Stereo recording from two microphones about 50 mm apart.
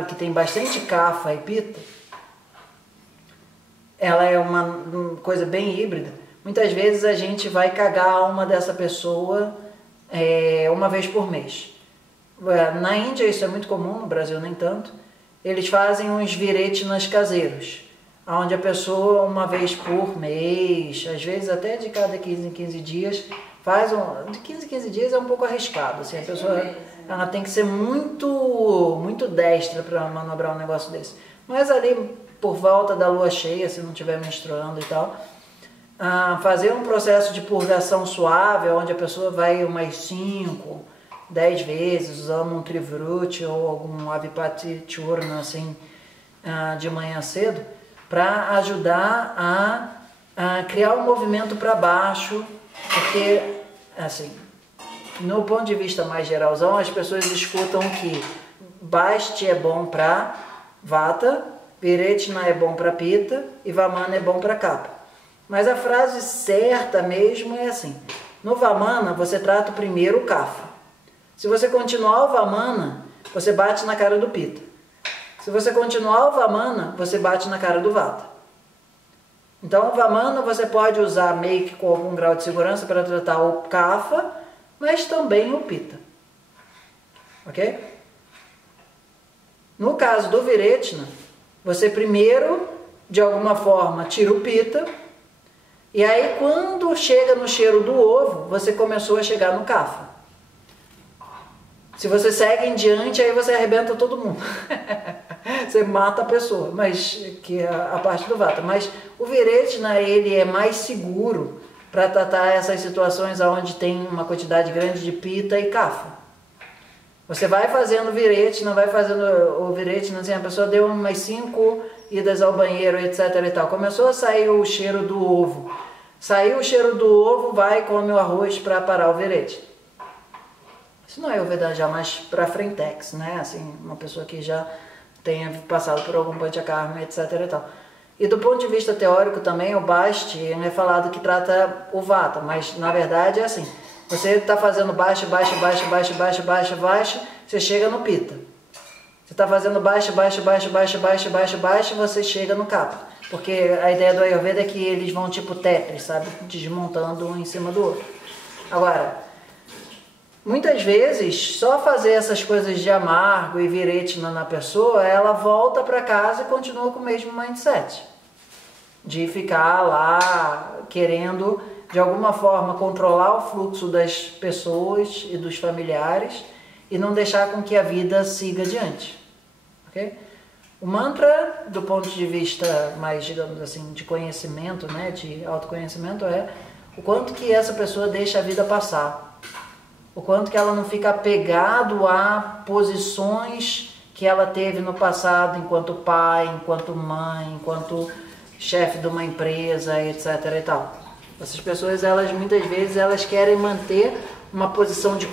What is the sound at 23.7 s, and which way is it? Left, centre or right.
Speech, centre.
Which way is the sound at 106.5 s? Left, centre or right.
Centre.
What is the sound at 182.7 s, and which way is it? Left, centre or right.
Speech, centre.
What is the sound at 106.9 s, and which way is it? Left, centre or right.
Speech, centre.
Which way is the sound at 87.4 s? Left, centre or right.
Centre.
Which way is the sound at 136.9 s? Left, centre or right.
Centre.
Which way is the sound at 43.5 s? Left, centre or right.
Centre.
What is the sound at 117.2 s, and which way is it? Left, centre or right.
A man's voice, centre.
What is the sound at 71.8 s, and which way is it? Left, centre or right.
Speech, centre.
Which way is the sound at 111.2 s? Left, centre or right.
Centre.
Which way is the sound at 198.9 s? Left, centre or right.
Centre.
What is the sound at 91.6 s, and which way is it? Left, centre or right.
Speech, centre.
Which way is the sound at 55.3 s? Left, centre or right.
Centre.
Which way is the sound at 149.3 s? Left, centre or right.
Centre.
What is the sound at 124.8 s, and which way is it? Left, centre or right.
A man's voice, centre.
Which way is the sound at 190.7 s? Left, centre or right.
Centre.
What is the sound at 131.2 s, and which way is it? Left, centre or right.
A man's voice, centre.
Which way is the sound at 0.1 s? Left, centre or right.
Centre.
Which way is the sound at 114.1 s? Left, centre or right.
Centre.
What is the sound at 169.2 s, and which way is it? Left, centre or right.
Speech, centre.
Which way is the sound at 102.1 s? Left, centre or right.
Centre.